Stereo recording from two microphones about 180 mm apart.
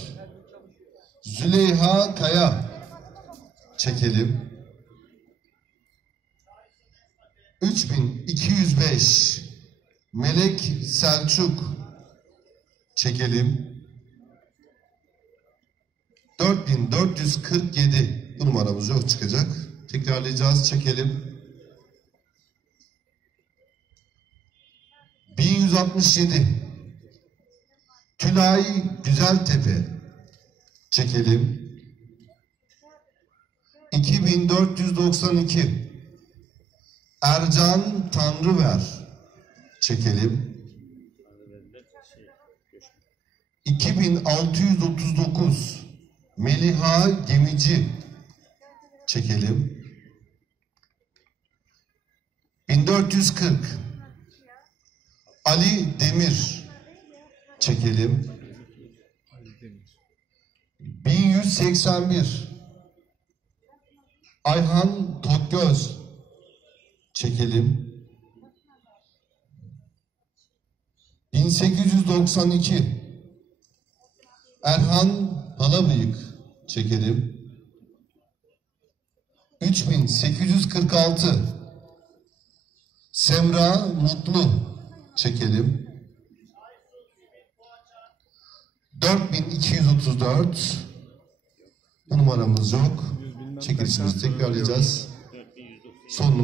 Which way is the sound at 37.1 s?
5° left (ahead or behind).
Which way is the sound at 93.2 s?
25° left (ahead or behind).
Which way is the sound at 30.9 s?
5° left (ahead or behind).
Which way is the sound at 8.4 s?
5° left (ahead or behind).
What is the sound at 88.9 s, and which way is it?
A man's voice, 5° left (ahead or behind).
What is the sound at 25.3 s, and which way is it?
Mantra, 5° left (ahead or behind).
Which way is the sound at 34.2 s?
5° left (ahead or behind).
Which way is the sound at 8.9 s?
30° left (ahead or behind).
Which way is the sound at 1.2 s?
5° left (ahead or behind).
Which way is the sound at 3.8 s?
10° left (ahead or behind).